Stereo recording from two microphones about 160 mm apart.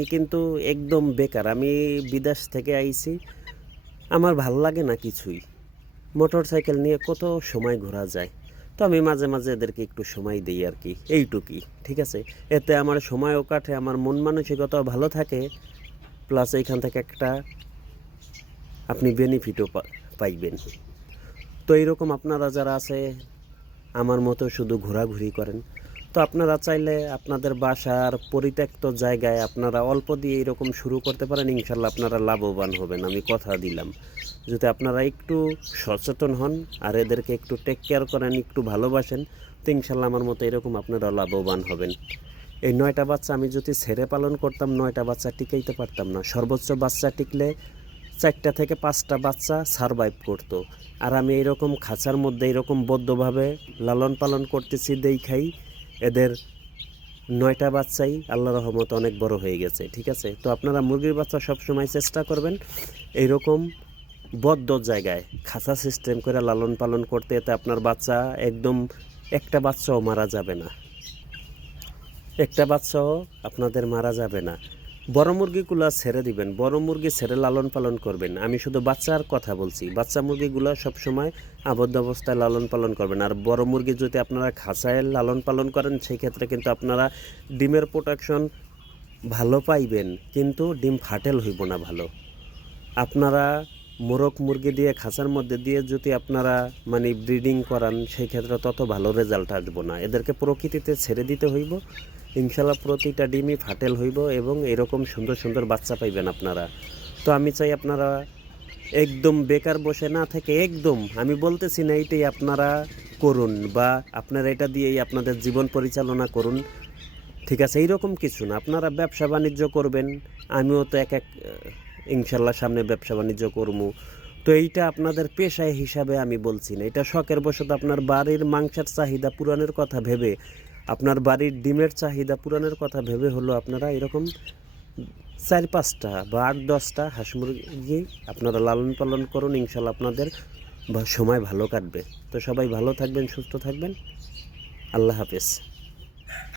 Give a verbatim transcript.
কিন্তু একদম বেকার। আমি বিদেশ থেকে আইছি, আমার ভাল লাগে না কিছুই। মোটর সাইকেল নিয়ে কত সময় ঘোরা যায়, তো আমি মাঝে মাঝে এদেরকে একটু সময় দিই আর কি, এইটুকুই, ঠিক আছে। এতে আমার সময়ও কাটে, আমার মন মানসিকতাও ভালো থাকে, প্লাস এইখান থেকে একটা আপনি বেনিফিটও পাইবেন। তো এইরকম আপনারা যারা আছে আমার মতো শুধু ঘোরাঘুরি করেন, তো আপনারা চাইলে আপনাদের বাসার পরিত্যক্ত জায়গায় আপনারা অল্প দিয়ে এরকম শুরু করতে পারেন, ইনশাল্লাহ আপনারা লাভবান হবেন, আমি কথা দিলাম। যদি আপনারা একটু সচেতন হন আর এদেরকে একটু টেক কেয়ার করেন, একটু ভালোবাসেন, তো ইনশাল্লাহ আমার মতো এরকম আপনারা লাভবান হবেন। এই নয়টা বাচ্চা আমি যদি ছেড়ে পালন করতাম, নয়টা বাচ্চা টিকাইতে পারতাম না। সর্বোচ্চ বাচ্চা টিকলে চারটা থেকে পাঁচটা বাচ্চা সারভাইভ করতো। আর আমি এরকম খাঁচার মধ্যে এরকম বদ্ধভাবে লালন পালন করতেছি দেখাই এদের নয়টা বাচ্চাই আল্লাহর রহমতে অনেক বড় হয়ে গেছে, ঠিক আছে। তো আপনারা মুরগির বাচ্চা সবসময় চেষ্টা করবেন এইরকম বদ্ধ জায়গায় খাঁচা সিস্টেম করে লালন পালন করতে, এতে আপনার বাচ্চা একদম একটা বাচ্চাও মারা যাবে না, একটা বাচ্চাও আপনাদের মারা যাবে না। বড় মুরগিগুলো ছেড়ে দিবেন, বড় মুরগি ছেড়ে লালন পালন করবেন। আমি শুধু বাচ্চার কথা বলছি, বাচ্চা মুরগিগুলো সবসময় আবদ্ধ অবস্থায় লালন পালন করবেন। আর বড় মুরগি যদি আপনারা খাঁচায় লালন পালন করেন, সেই ক্ষেত্রে কিন্তু আপনারা ডিমের প্রোটেকশন ভালো পাইবেন, কিন্তু ডিম ফাটেল হইব না ভালো। আপনারা মোরগ মুরগি দিয়ে খাঁচার মধ্যে দিয়ে যদি আপনারা মানে ব্রিডিং করান, সেই ক্ষেত্রে তত ভালো রেজাল্ট আসবো না। এদেরকে প্রকৃতিতে ছেড়ে দিতে হইব, ইনশাল্লাহ প্রতিটা ডিমই ফাটেল হইব এবং এরকম সুন্দর সুন্দর বাচ্চা পাইবেন আপনারা। তো আমি চাই আপনারা একদম বেকার বসে না থেকে, একদম আমি বলতেছি না এইটাই আপনারা করুন বা আপনারা এটা দিয়েই আপনাদের জীবন পরিচালনা করুন, ঠিক আছে, এইরকম কিছু না। আপনারা ব্যবসা বাণিজ্য করবেন, আমিও তো এক এক ইনশাল্লাহ সামনে ব্যবসা বাণিজ্য করবো। তো এইটা আপনাদের পেশায় হিসাবে আমি বলছি না, এটা শখের বশত আপনার বাড়ির মাংসের চাহিদা পূরণের কথা ভেবে, আপনার বাড়ির ডিমের চাহিদা পূরণের কথা ভেবে হলো আপনারা এরকম চার পাঁচটা বা আট দশটা হাঁস মুরগি আপনারা লালন পালন করুন, ইনশাল্লাহ আপনাদের সময় ভালো কাটবে। তো সবাই ভালো থাকবেন, সুস্থ থাকবেন, আল্লাহ হাফেজ।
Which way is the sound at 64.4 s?
15° right (ahead or behind).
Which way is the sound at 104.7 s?
15° right (ahead or behind).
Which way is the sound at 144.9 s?
20° right (ahead or behind).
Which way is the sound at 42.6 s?
25° right (ahead or behind).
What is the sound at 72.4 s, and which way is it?
A man's voice, 15° right (ahead or behind).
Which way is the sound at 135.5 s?
20° right (ahead or behind).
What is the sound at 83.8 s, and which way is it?
Speech, 20° right (ahead or behind).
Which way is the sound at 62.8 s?
15° right (ahead or behind).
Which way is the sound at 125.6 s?
15° right (ahead or behind).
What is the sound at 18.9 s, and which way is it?
Speech, 20° right (ahead or behind).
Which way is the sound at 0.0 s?
15° right (ahead or behind).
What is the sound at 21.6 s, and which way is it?
Speech, 15° right (ahead or behind).